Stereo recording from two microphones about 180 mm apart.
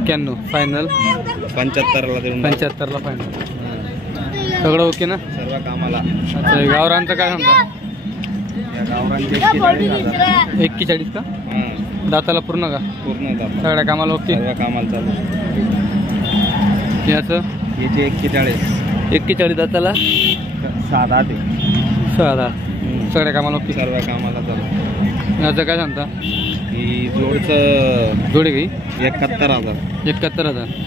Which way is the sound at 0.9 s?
60° right (ahead or behind).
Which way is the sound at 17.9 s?
65° right (ahead or behind).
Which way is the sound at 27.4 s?
60° right (ahead or behind).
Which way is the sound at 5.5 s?
65° right (ahead or behind).